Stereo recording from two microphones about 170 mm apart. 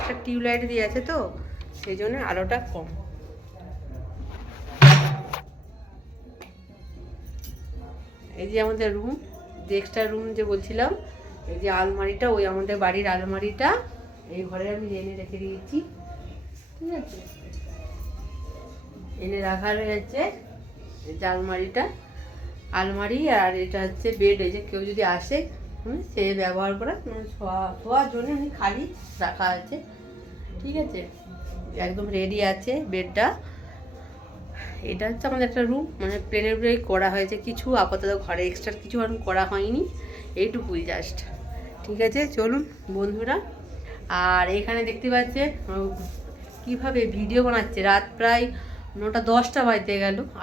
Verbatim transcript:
একটা টিউবলাইট দিয়ে আছে তো সেই জন্য আলোটা কম। এই যে আমাদের রুম, যে এক্সট্রা রুম যে বলছিলাম, এই যে আলমারিটা, ওই আমাদের বাড়ির আলমারিটা এই ঘরে আমি এনে রেখে দিয়েছি, ঠিক আছে, এনে রাখা রয়েছে এই যে আলমারিটা, আলমারি। আর এটা হচ্ছে বেড, এই যে কেউ যদি আসে সে ব্যবহার করা, মানে শোয়া শোয়ার জন্য এমনি খালি রাখা আছে, ঠিক আছে, একদম রেডি আছে বেডটা। এটা হচ্ছে আমাদের একটা রুম, মানে প্লেনের উপরেই করা হয়েছে, কিছু আপাতত ঘরে এক্সট্রা কিছু আর করা হয়নি, এইটুকুই জাস্ট, ঠিক আছে। চলুন বন্ধুরা, আর এখানে দেখতে পাচ্ছেন কীভাবে ভিডিও বানাচ্ছে, রাত প্রায় নটা দশটা বাজতে গেল।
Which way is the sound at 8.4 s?
Centre (ahead or behind).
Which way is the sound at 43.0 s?
5° left (ahead or behind).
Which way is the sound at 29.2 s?
20° right (ahead or behind).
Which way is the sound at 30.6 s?
20° right (ahead or behind).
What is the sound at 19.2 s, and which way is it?
A woman's voice, 15° right (ahead or behind).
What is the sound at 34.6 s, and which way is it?
A woman's voice, 15° left (ahead or behind).